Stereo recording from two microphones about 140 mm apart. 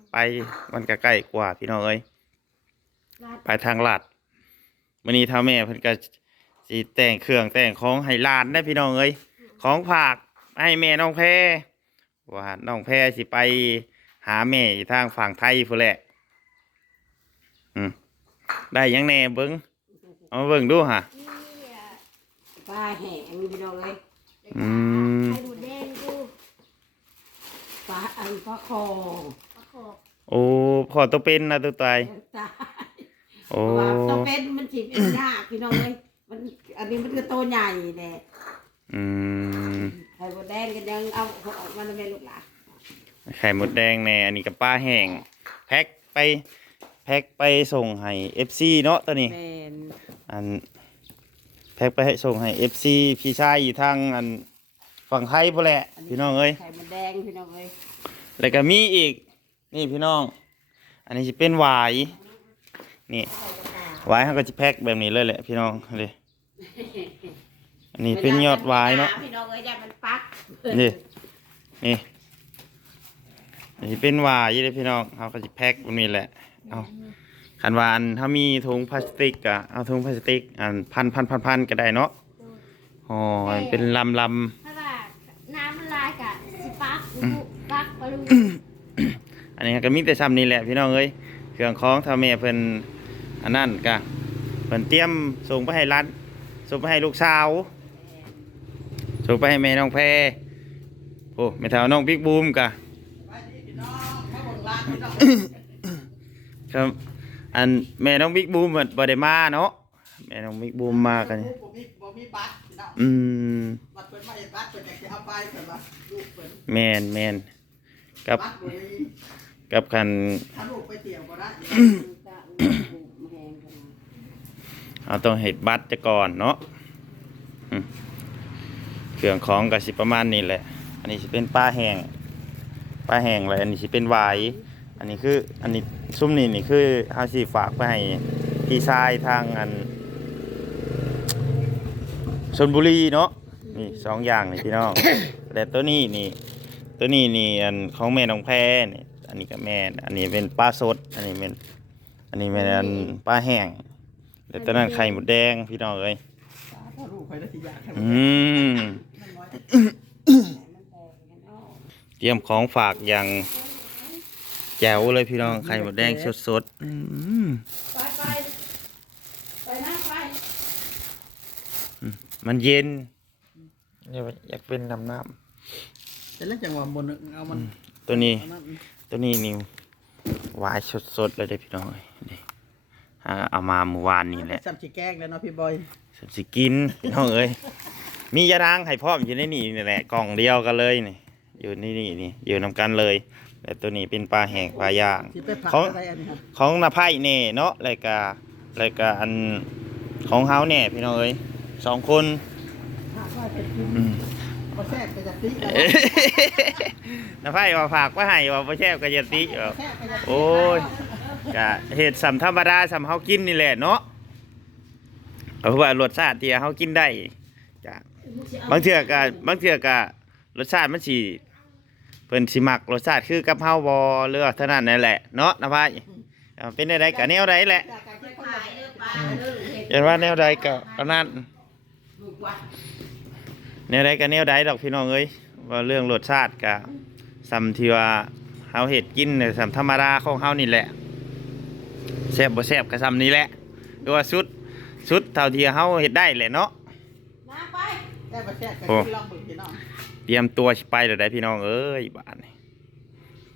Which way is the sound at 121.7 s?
Centre (ahead or behind).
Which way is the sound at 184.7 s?
50° left (ahead or behind).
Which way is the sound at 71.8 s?
10° right (ahead or behind).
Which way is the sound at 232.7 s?
30° right (ahead or behind).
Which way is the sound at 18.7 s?
15° right (ahead or behind).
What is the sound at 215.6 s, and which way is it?
Speech, 15° right (ahead or behind).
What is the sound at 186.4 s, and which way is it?
Speech, 10° right (ahead or behind).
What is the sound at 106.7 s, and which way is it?
A man's voice, 10° right (ahead or behind).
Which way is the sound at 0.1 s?
15° right (ahead or behind).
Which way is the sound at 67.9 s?
Centre (ahead or behind).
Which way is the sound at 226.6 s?
25° right (ahead or behind).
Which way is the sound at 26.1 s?
10° left (ahead or behind).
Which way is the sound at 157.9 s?
15° right (ahead or behind).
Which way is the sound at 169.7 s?
60° right (ahead or behind).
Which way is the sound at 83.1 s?
5° left (ahead or behind).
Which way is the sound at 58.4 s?
10° left (ahead or behind).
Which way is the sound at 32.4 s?
35° right (ahead or behind).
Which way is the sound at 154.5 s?
15° right (ahead or behind).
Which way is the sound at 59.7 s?
25° left (ahead or behind).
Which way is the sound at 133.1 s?
15° right (ahead or behind).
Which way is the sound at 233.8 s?
25° right (ahead or behind).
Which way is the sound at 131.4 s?
20° right (ahead or behind).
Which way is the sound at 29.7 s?
5° right (ahead or behind).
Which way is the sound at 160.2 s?
25° right (ahead or behind).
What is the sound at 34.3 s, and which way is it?
A woman's voice, 30° right (ahead or behind).